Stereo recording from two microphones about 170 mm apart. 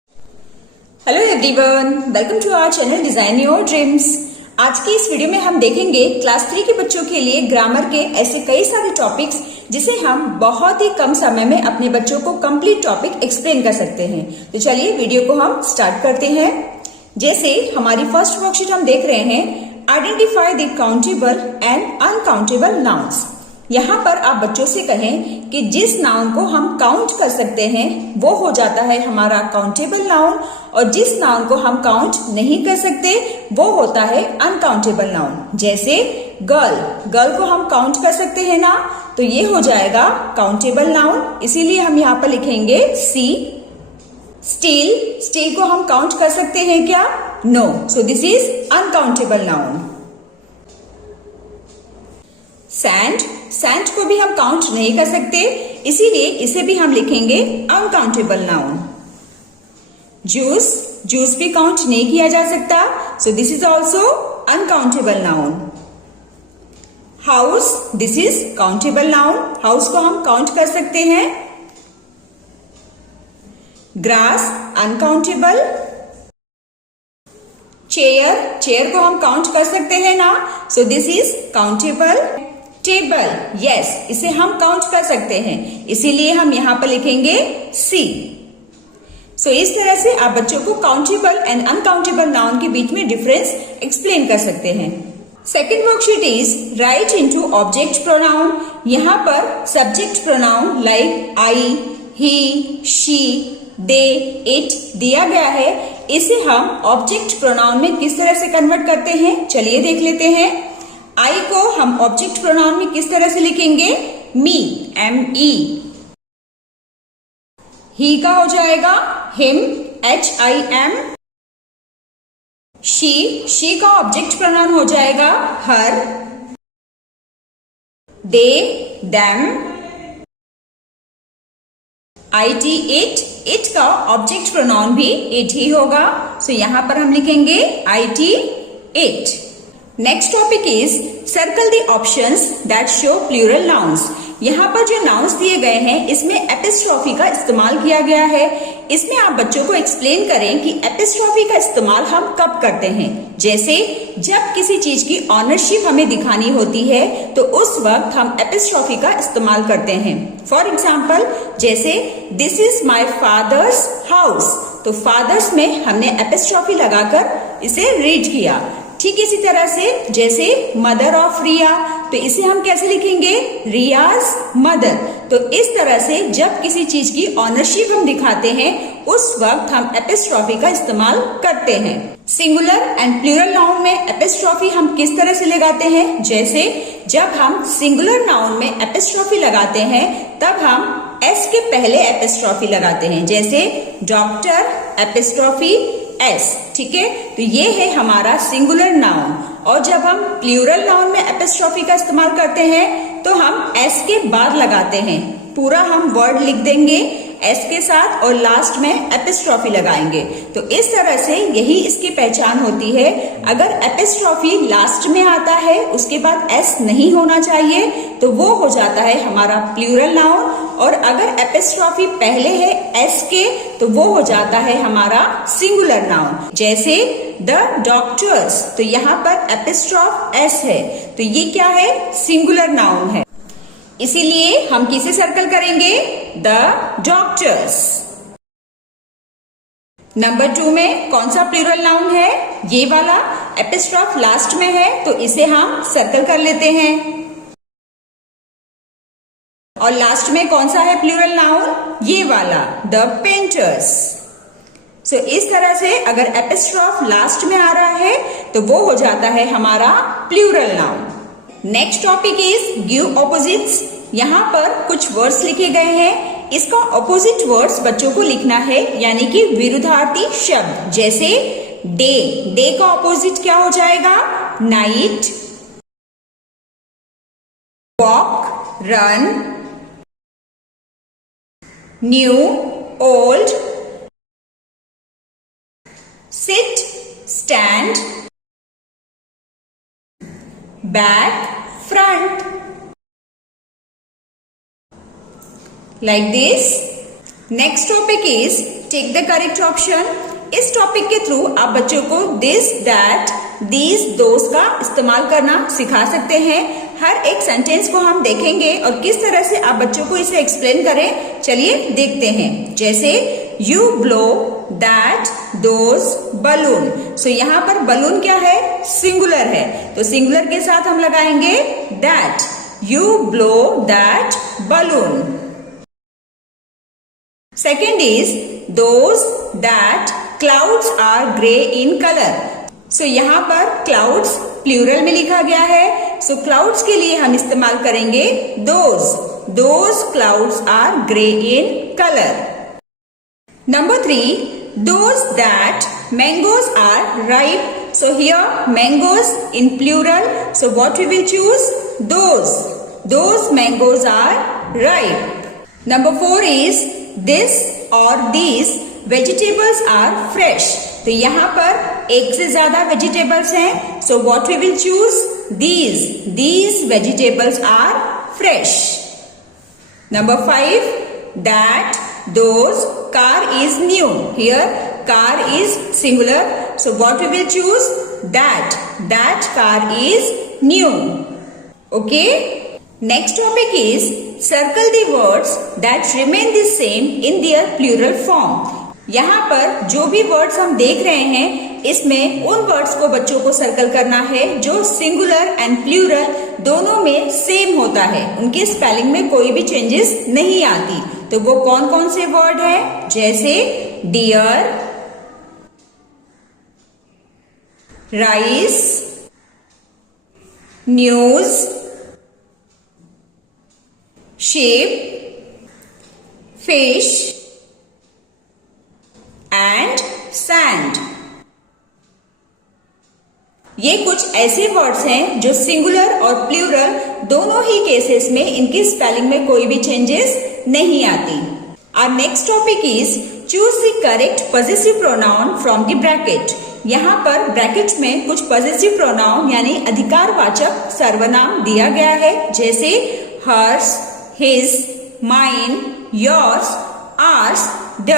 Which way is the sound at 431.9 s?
40° right (ahead or behind).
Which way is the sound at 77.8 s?
35° right (ahead or behind).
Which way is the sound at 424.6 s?
40° right (ahead or behind).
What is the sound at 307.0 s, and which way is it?
A woman's voice, 50° right (ahead or behind).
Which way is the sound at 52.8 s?
35° right (ahead or behind).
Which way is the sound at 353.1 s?
50° right (ahead or behind).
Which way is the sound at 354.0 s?
50° right (ahead or behind).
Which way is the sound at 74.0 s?
40° right (ahead or behind).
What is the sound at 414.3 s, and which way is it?
A woman's voice, 45° right (ahead or behind).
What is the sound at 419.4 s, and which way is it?
A man's voice, 45° right (ahead or behind).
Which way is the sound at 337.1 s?
50° right (ahead or behind).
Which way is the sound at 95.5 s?
35° right (ahead or behind).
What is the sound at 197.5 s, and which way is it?
A woman's voice, 45° right (ahead or behind).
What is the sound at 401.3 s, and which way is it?
A man's voice, 45° right (ahead or behind).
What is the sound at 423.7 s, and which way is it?
A woman's voice, 40° right (ahead or behind).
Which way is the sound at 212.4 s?
45° right (ahead or behind).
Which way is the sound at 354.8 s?
45° right (ahead or behind).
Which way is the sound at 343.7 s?
45° right (ahead or behind).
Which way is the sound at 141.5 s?
45° right (ahead or behind).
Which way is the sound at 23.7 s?
30° right (ahead or behind).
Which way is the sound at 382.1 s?
40° right (ahead or behind).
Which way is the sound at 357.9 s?
45° right (ahead or behind).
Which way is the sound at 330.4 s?
50° right (ahead or behind).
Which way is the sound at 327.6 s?
45° right (ahead or behind).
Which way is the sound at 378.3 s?
50° right (ahead or behind).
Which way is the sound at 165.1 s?
40° right (ahead or behind).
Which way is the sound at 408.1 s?
45° right (ahead or behind).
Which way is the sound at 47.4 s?
30° right (ahead or behind).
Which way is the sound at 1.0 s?
25° right (ahead or behind).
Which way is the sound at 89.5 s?
40° right (ahead or behind).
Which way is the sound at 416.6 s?
45° right (ahead or behind).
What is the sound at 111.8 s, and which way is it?
A woman's voice, 40° right (ahead or behind).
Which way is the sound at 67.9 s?
35° right (ahead or behind).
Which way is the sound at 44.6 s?
30° right (ahead or behind).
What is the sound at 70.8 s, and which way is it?
A woman's voice, 40° right (ahead or behind).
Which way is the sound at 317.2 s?
50° right (ahead or behind).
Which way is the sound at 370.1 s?
45° right (ahead or behind).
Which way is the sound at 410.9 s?
45° right (ahead or behind).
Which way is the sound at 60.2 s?
35° right (ahead or behind).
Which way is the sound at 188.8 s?
40° right (ahead or behind).